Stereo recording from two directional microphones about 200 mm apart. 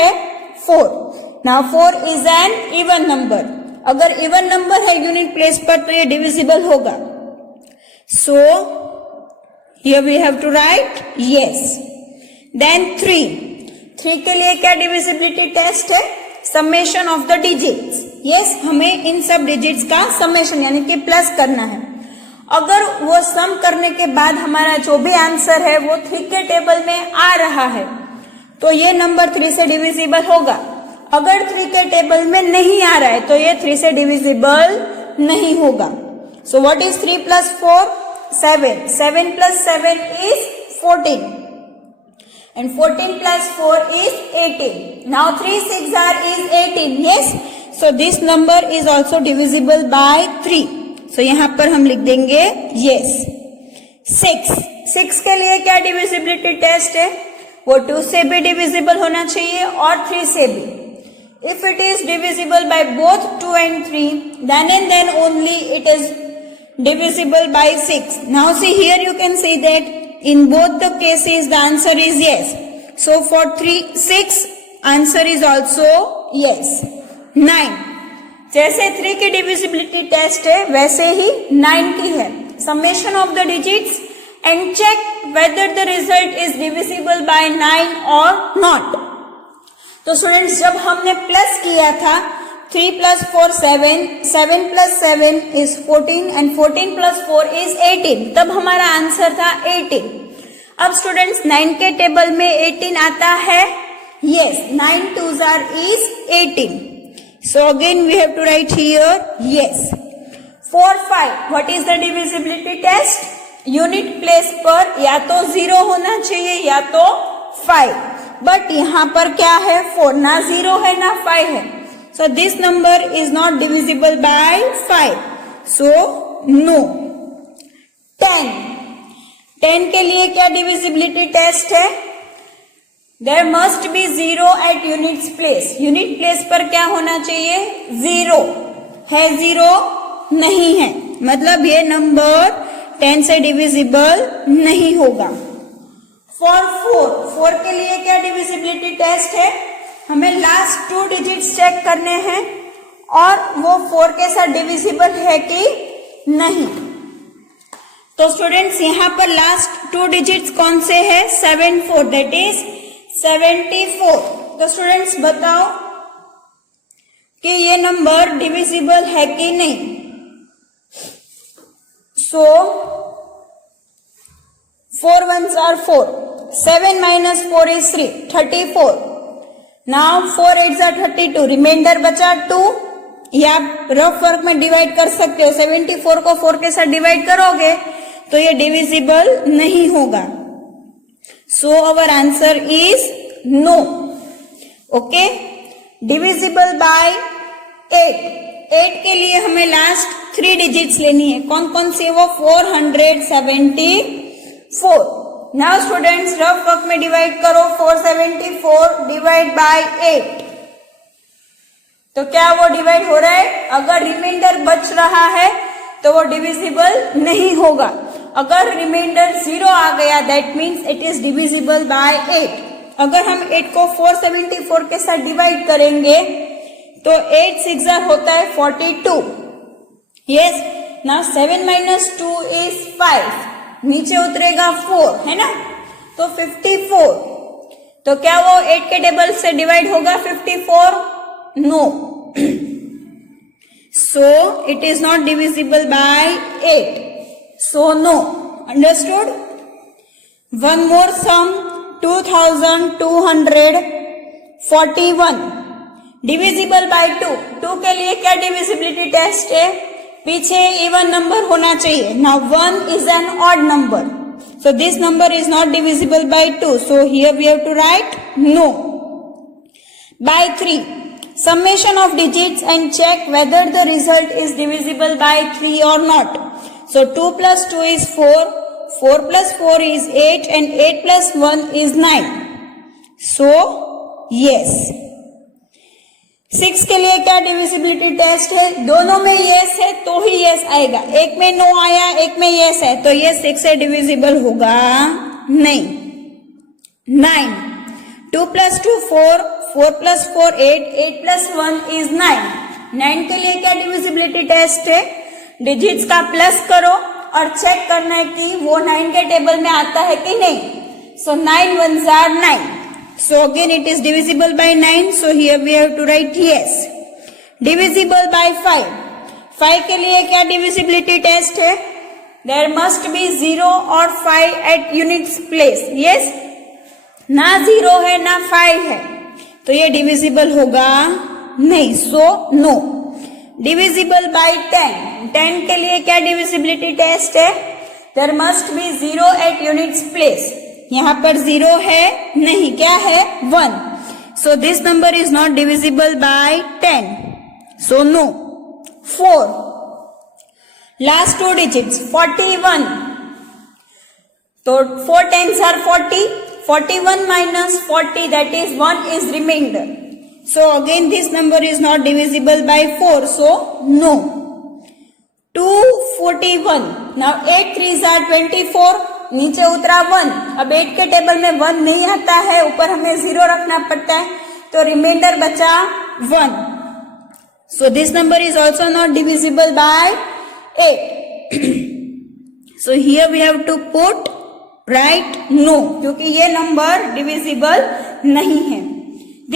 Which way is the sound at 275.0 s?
5° left (ahead or behind).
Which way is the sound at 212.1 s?
Centre (ahead or behind).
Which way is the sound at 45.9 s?
15° left (ahead or behind).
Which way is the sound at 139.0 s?
25° left (ahead or behind).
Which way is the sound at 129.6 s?
25° left (ahead or behind).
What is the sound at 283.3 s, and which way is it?
A woman's voice, 30° left (ahead or behind).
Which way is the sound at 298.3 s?
35° left (ahead or behind).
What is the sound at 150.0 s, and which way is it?
A woman's voice, 45° left (ahead or behind).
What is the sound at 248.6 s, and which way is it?
A woman's voice, 35° left (ahead or behind).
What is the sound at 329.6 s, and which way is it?
A woman's voice, 35° left (ahead or behind).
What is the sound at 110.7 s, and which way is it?
A woman's voice, 15° left (ahead or behind).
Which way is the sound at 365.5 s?
35° left (ahead or behind).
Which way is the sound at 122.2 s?
30° left (ahead or behind).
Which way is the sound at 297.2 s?
35° left (ahead or behind).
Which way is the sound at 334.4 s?
15° left (ahead or behind).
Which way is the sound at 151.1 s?
20° left (ahead or behind).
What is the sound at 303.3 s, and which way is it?
A woman's voice, 20° left (ahead or behind).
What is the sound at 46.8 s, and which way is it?
A woman's voice, 20° left (ahead or behind).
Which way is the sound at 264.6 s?
30° left (ahead or behind).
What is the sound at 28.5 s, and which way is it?
A woman's voice, 25° left (ahead or behind).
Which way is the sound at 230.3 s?
30° left (ahead or behind).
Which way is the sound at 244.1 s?
35° left (ahead or behind).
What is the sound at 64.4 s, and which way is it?
A woman's voice, 20° left (ahead or behind).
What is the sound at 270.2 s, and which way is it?
A woman's voice, 25° left (ahead or behind).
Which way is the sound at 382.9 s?
40° left (ahead or behind).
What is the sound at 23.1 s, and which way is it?
A woman's voice, 20° left (ahead or behind).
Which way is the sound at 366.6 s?
25° left (ahead or behind).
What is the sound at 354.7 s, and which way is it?
A woman's voice, 5° left (ahead or behind).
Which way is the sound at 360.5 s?
40° left (ahead or behind).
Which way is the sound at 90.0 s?
20° left (ahead or behind).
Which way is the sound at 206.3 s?
Centre (ahead or behind).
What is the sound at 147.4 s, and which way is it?
A woman's voice, 40° left (ahead or behind).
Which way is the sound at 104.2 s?
20° left (ahead or behind).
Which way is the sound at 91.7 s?
20° left (ahead or behind).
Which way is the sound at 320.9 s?
30° left (ahead or behind).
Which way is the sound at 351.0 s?
30° left (ahead or behind).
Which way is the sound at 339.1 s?
Centre (ahead or behind).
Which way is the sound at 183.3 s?
30° left (ahead or behind).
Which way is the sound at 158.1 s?
40° left (ahead or behind).